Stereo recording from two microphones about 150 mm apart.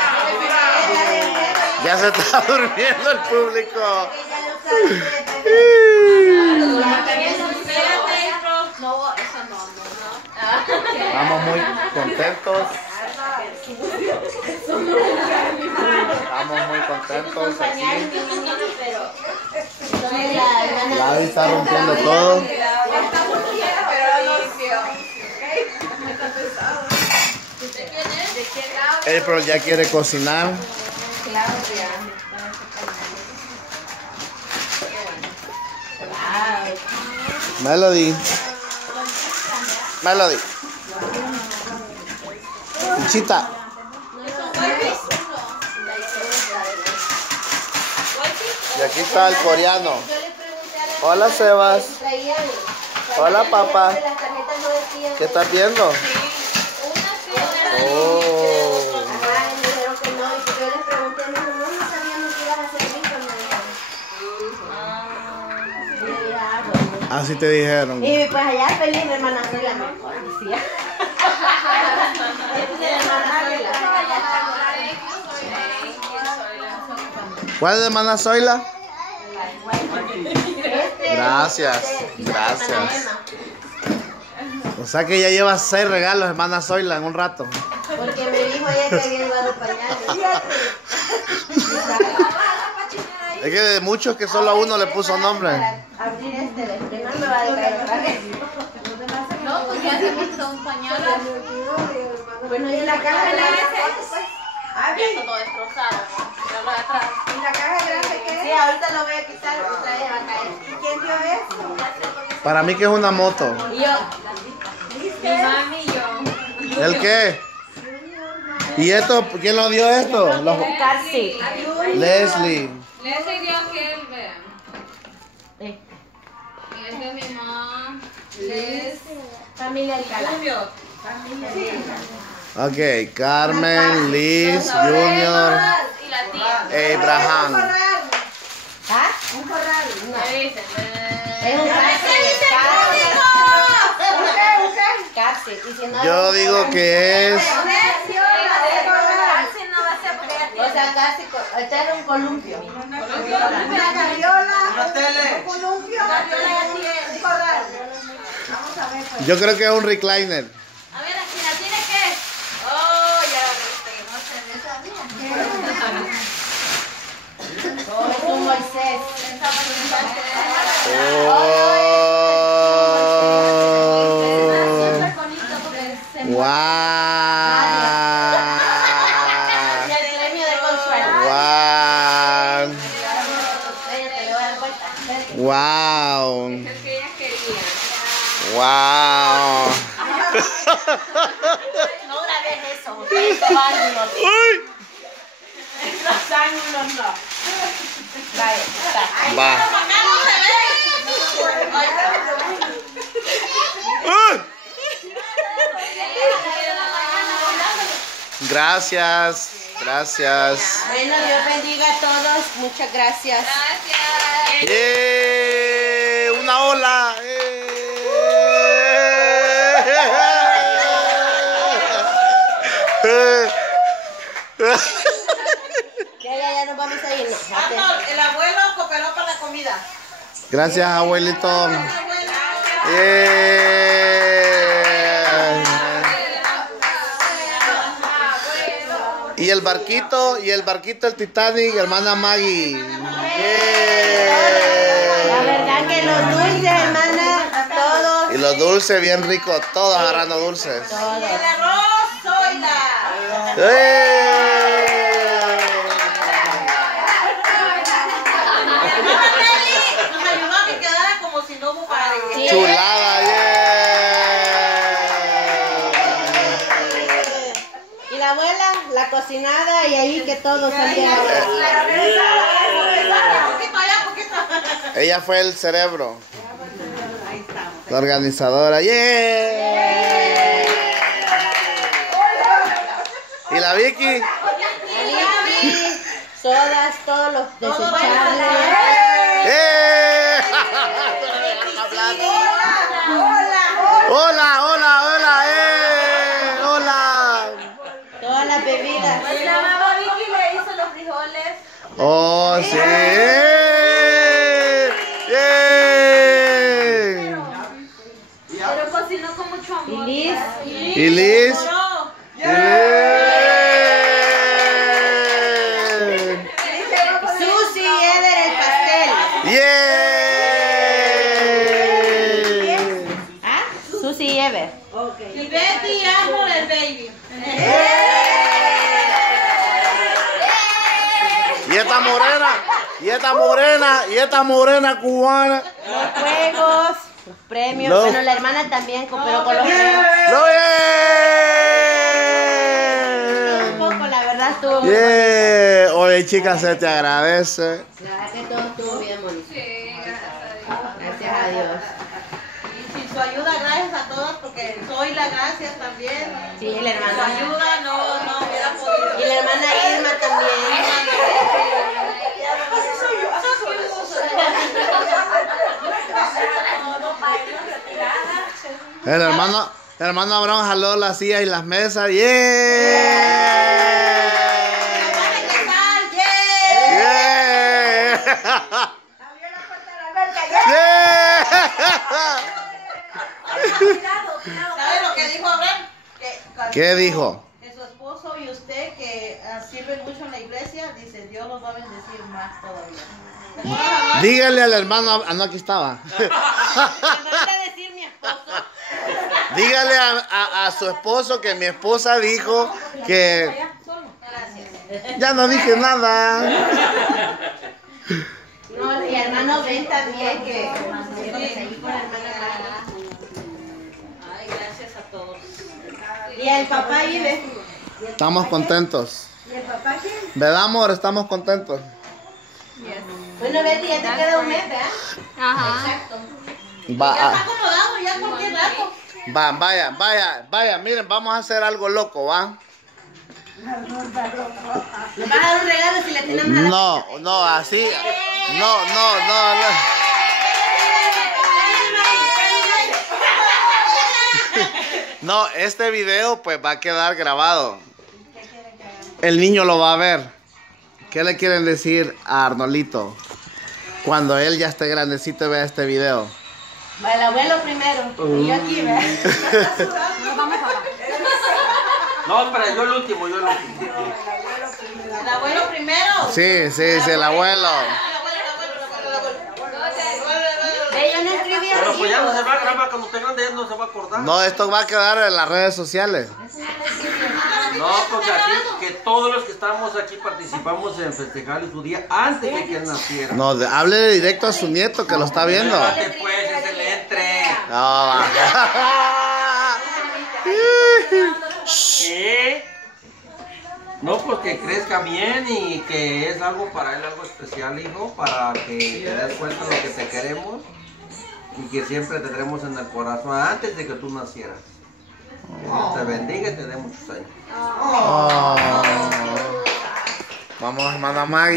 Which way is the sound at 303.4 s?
25° right (ahead or behind).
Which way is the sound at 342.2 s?
15° right (ahead or behind).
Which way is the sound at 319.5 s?
5° right (ahead or behind).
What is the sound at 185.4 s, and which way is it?
Sheep, 5° right (ahead or behind).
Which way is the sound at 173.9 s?
5° right (ahead or behind).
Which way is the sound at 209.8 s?
Centre (ahead or behind).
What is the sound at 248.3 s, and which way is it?
Speech, 20° right (ahead or behind).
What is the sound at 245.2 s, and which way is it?
Chatter, centre (ahead or behind).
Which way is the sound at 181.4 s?
Centre (ahead or behind).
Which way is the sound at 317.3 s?
75° left (ahead or behind).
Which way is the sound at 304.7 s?
Centre (ahead or behind).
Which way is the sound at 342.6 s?
5° left (ahead or behind).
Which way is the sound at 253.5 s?
20° right (ahead or behind).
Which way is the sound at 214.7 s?
Centre (ahead or behind).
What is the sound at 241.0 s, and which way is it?
Speech, 10° right (ahead or behind).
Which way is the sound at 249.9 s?
5° right (ahead or behind).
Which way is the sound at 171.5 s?
5° right (ahead or behind).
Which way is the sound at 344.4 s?
15° left (ahead or behind).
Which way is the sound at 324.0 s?
10° left (ahead or behind).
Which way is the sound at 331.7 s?
5° left (ahead or behind).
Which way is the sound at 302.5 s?
10° right (ahead or behind).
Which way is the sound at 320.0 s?
Centre (ahead or behind).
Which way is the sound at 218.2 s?
Centre (ahead or behind).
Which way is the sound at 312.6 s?
5° left (ahead or behind).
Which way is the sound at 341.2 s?
5° right (ahead or behind).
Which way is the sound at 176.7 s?
Centre (ahead or behind).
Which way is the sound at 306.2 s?
Centre (ahead or behind).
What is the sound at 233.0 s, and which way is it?
Music, 15° right (ahead or behind).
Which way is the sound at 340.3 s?
5° left (ahead or behind).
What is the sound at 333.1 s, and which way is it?
A man's voice, 20° left (ahead or behind).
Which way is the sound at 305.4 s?
15° right (ahead or behind).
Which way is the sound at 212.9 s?
90° left.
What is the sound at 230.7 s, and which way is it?
Speech, 15° right (ahead or behind).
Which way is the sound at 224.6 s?
5° right (ahead or behind).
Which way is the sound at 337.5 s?
Centre (ahead or behind).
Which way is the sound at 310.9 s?
5° right (ahead or behind).